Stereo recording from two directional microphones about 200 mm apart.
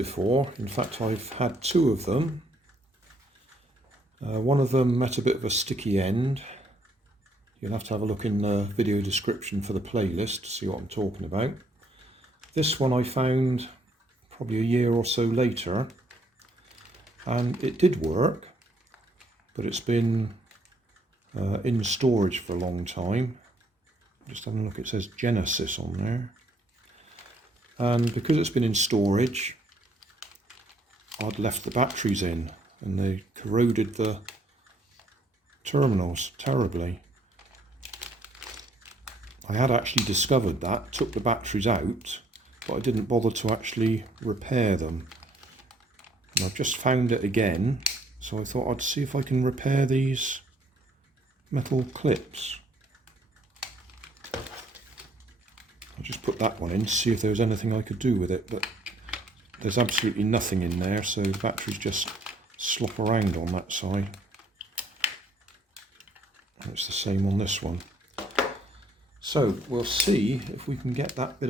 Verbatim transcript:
before. In fact, I've had two of them. Uh, one of them met a bit of a sticky end. You'll have to have a look in the video description for the playlist to see what I'm talking about. This one I found probably a year or so later, and it did work, but it's been uh, in storage for a long time. Just having a look, it says Genesis on there. And because it's been in storage, I'd left the batteries in and they corroded the terminals terribly. I had actually discovered that, took the batteries out, but I didn't bother to actually repair them. And I've just found it again, so I thought I'd see if I can repair these metal clips. I just put that one in to see if there was anything I could do with it, but there's absolutely nothing in there, so the batteries just slop around on that side. And it's the same on this one. So we'll see if we can get that bit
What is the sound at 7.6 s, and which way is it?
Speech, 35° right (ahead or behind).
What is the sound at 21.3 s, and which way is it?
Speech, 35° right (ahead or behind).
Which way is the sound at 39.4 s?
40° right (ahead or behind).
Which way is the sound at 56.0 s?
35° right (ahead or behind).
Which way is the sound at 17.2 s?
35° right (ahead or behind).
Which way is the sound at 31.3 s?
35° right (ahead or behind).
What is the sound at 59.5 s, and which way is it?
Speech, 40° right (ahead or behind).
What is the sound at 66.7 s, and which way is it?
Speech, 35° right (ahead or behind).